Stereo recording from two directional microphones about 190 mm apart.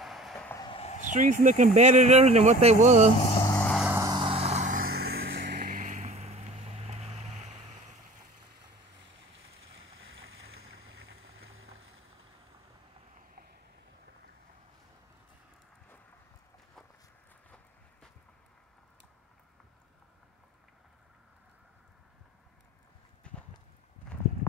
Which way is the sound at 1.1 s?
45° right (ahead or behind).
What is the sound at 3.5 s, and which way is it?
Vehicle, 5° left (ahead or behind).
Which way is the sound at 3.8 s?
15° right (ahead or behind).